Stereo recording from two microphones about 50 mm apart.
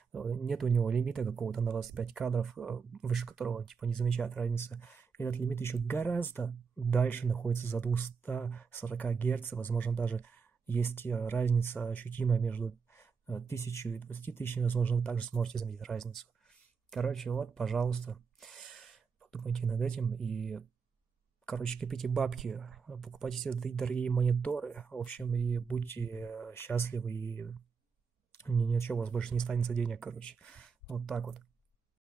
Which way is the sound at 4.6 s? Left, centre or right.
Left.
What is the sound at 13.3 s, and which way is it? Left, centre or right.
Speech, left.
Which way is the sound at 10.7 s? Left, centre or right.
Left.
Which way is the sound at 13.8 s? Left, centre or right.
Left.